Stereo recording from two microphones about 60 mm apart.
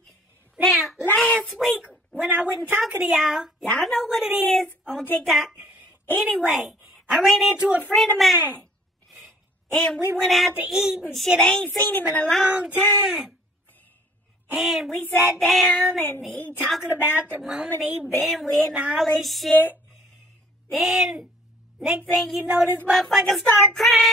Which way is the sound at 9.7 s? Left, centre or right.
Centre.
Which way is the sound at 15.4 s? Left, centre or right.
Centre.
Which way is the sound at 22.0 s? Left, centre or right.
Centre.